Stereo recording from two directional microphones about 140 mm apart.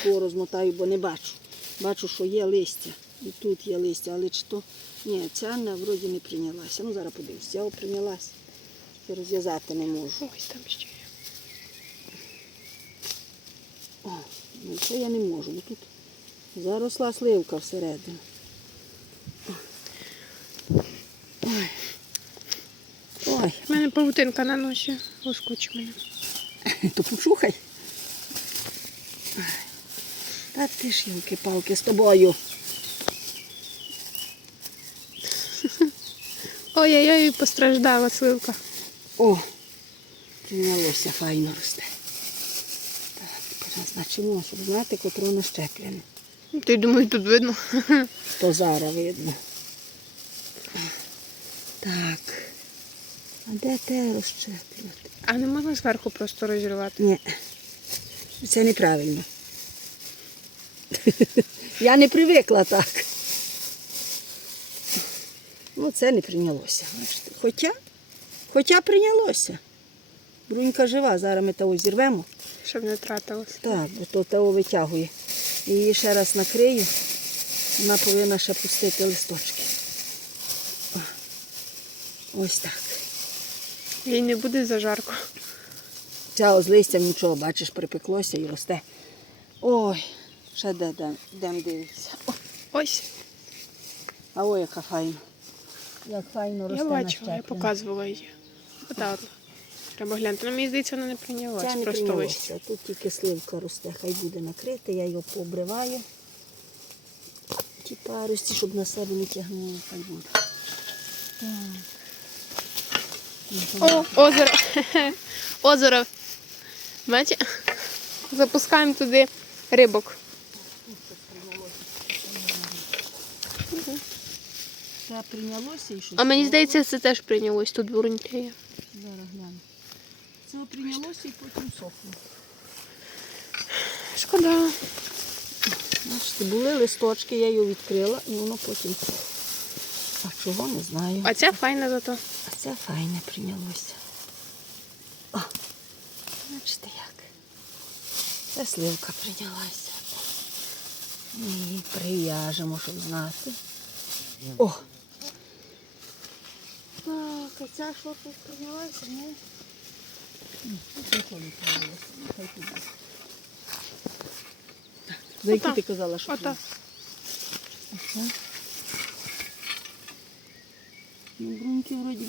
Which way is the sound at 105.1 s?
40° right (ahead or behind).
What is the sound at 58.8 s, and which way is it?
Speech, 90° right.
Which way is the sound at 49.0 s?
80° right.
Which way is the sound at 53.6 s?
80° right.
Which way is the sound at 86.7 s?
90° right.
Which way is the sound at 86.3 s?
70° right (ahead or behind).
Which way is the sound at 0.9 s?
35° right (ahead or behind).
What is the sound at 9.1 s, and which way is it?
Speech, 30° right (ahead or behind).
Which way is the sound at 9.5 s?
15° right (ahead or behind).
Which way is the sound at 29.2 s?
80° right.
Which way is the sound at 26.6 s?
90° right.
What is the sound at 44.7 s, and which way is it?
Speech, 85° right.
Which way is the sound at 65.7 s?
75° right (ahead or behind).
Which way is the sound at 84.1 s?
10° right (ahead or behind).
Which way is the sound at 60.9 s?
85° right.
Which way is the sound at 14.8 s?
25° right (ahead or behind).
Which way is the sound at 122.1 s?
65° right (ahead or behind).